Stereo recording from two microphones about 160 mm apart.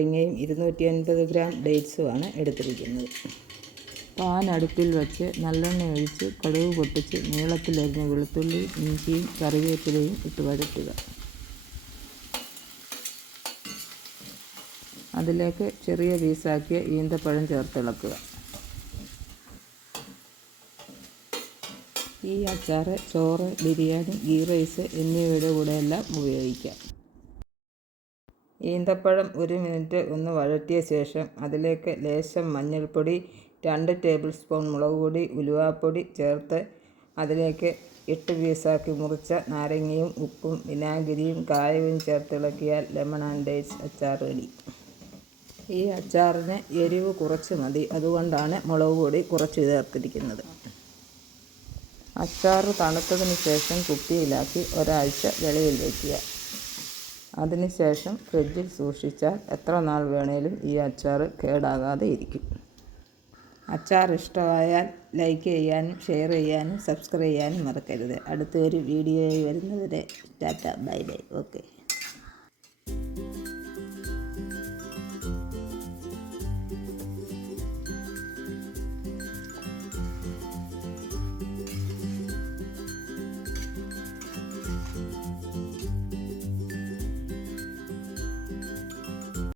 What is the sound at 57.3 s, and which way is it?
Speech, 25° right (ahead or behind).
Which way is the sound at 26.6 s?
30° right (ahead or behind).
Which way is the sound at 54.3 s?
20° right (ahead or behind).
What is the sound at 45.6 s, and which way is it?
Speech, 45° right (ahead or behind).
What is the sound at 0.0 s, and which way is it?
Speech, 50° right (ahead or behind).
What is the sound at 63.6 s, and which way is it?
A woman's voice, 50° right (ahead or behind).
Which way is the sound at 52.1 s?
20° right (ahead or behind).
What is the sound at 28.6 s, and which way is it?
Speech, 40° right (ahead or behind).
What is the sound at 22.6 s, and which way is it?
Speech, 35° right (ahead or behind).